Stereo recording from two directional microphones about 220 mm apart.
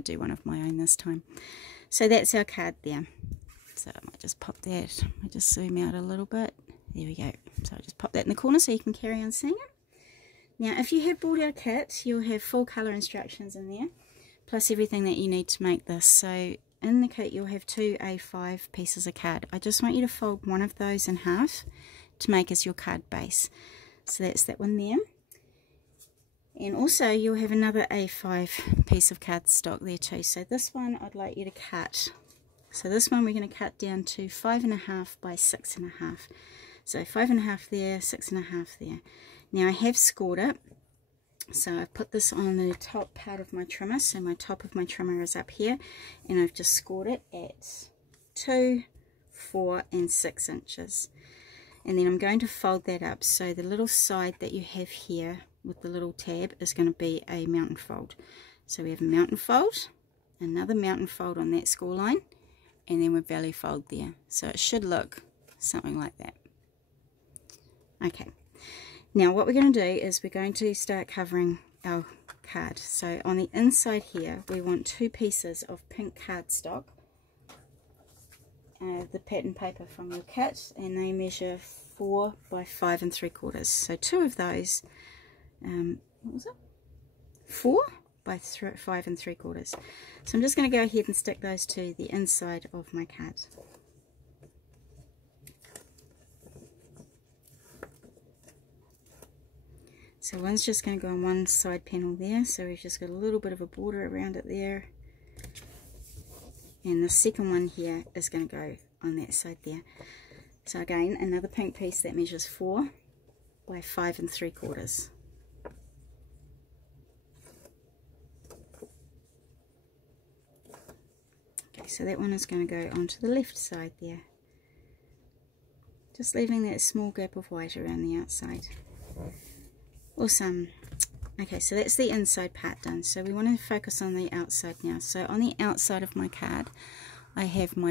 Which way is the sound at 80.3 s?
40° left (ahead or behind).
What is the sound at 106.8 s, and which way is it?
Speech, 50° left (ahead or behind).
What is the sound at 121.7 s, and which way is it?
Speech, 50° left (ahead or behind).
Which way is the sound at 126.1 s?
45° left (ahead or behind).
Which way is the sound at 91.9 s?
50° left (ahead or behind).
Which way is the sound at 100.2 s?
50° left (ahead or behind).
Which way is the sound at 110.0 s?
50° left (ahead or behind).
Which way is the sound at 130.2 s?
50° left (ahead or behind).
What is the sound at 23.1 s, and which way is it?
Speech, 55° left (ahead or behind).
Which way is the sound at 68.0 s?
50° left (ahead or behind).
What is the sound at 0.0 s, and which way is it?
A woman's voice, 50° left (ahead or behind).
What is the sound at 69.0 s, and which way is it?
Speech, 50° left (ahead or behind).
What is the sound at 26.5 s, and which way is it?
Speech, 45° left (ahead or behind).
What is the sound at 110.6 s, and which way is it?
Speech, 50° left (ahead or behind).